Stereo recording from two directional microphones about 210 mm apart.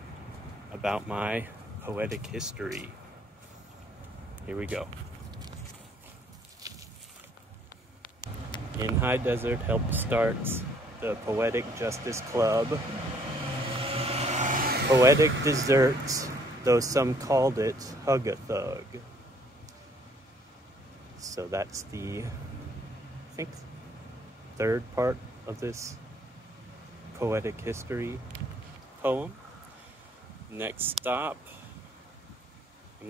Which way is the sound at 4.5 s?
5° right (ahead or behind).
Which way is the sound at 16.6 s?
15° right (ahead or behind).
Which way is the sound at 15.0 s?
15° right (ahead or behind).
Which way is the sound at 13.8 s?
30° right (ahead or behind).